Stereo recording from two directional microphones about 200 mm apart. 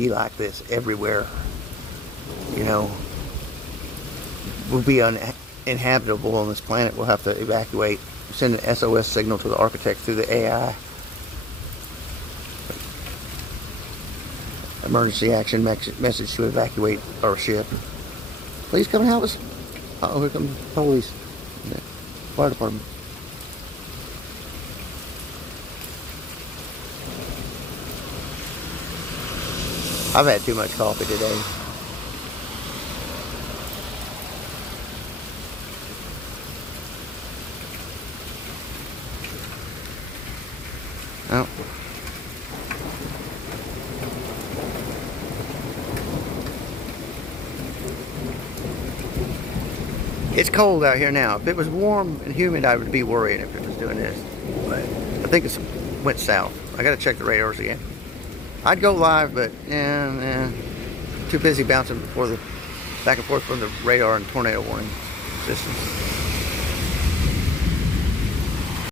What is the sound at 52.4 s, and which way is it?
Speech, 30° right (ahead or behind).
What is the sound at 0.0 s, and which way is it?
Speech, 20° right (ahead or behind).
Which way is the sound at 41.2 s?
25° right (ahead or behind).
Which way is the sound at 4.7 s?
15° right (ahead or behind).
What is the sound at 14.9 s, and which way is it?
Speech, 25° right (ahead or behind).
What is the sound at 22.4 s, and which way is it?
Speech, 25° right (ahead or behind).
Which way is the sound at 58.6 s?
20° right (ahead or behind).